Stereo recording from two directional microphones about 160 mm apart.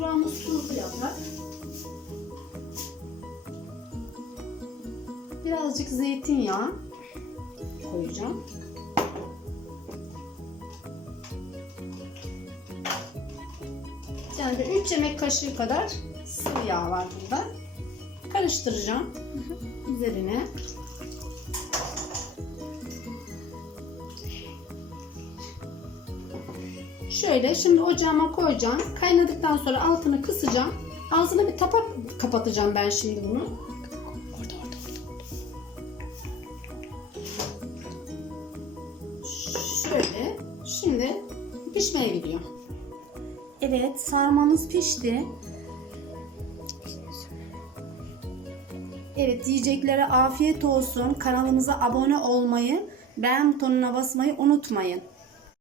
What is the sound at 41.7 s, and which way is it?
Music, 25° left (ahead or behind).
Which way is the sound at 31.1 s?
35° left (ahead or behind).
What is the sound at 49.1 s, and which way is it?
Speech, 80° right.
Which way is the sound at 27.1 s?
35° left (ahead or behind).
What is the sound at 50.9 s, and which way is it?
A woman's voice, 70° right (ahead or behind).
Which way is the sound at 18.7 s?
40° left (ahead or behind).